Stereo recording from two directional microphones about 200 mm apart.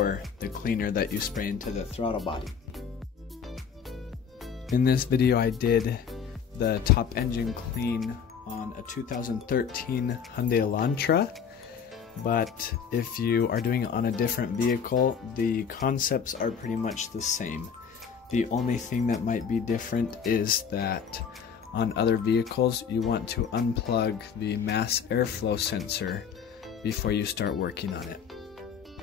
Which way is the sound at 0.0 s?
45° left (ahead or behind).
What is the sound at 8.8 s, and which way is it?
Speech, 40° left (ahead or behind).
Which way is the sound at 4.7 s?
50° left (ahead or behind).